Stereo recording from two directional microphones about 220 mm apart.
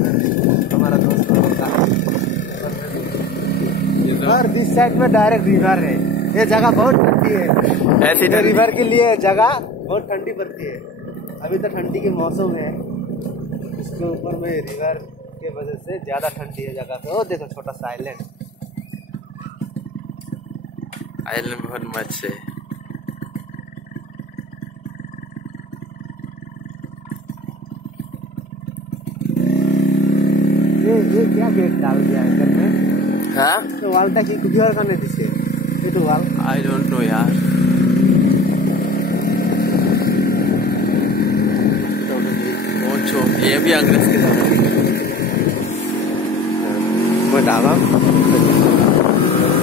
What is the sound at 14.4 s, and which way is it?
Speech, 40° left (ahead or behind).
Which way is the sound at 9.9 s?
40° left (ahead or behind).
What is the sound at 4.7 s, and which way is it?
Speech, 5° left (ahead or behind).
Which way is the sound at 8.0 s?
10° left (ahead or behind).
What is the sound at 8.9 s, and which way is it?
Speech, 20° left (ahead or behind).